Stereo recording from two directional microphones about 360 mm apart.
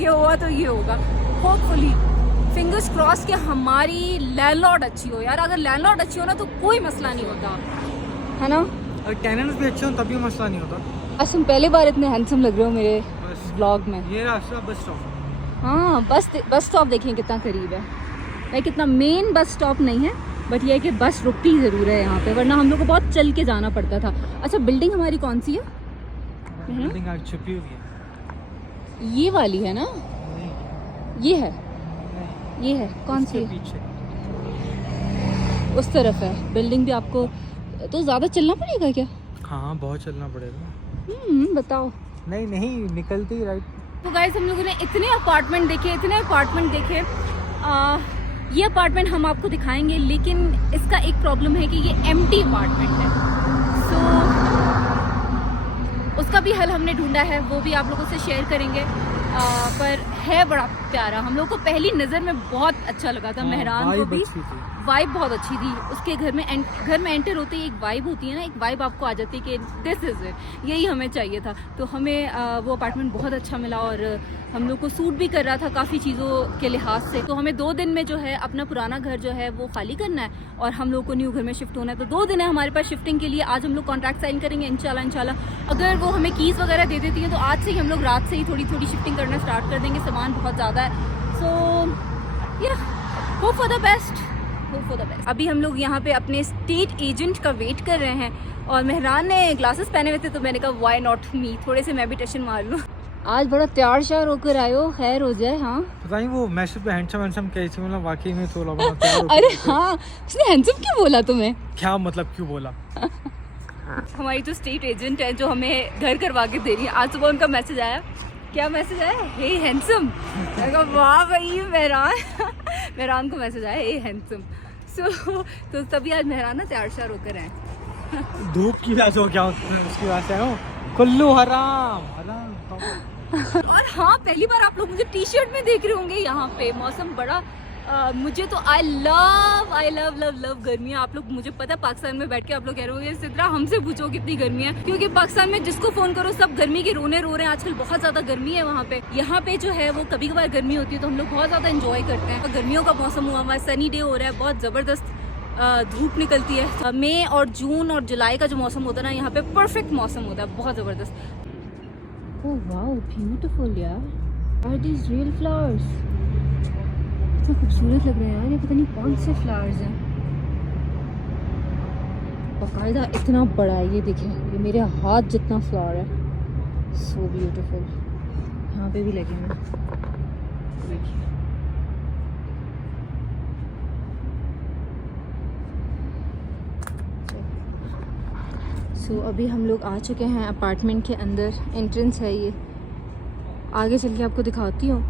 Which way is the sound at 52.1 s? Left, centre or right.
Centre.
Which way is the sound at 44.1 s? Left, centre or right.
Centre.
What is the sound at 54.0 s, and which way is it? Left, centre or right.
Vehicle, centre.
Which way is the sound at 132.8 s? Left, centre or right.
Centre.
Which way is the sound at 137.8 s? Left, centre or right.
Left.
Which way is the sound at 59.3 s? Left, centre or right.
Right.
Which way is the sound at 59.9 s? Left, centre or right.
Centre.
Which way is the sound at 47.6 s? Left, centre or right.
Centre.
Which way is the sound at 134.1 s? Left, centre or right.
Left.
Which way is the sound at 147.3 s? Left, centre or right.
Centre.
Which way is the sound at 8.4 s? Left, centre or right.
Centre.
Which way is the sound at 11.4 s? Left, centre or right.
Centre.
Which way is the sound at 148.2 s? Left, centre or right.
Left.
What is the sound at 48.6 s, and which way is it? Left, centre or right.
Speech, centre.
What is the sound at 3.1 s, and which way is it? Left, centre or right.
Speech, centre.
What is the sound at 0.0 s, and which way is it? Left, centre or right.
Speech, left.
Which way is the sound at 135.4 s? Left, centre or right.
Centre.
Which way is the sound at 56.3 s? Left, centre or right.
Centre.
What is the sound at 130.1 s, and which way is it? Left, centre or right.
A man's voice, centre.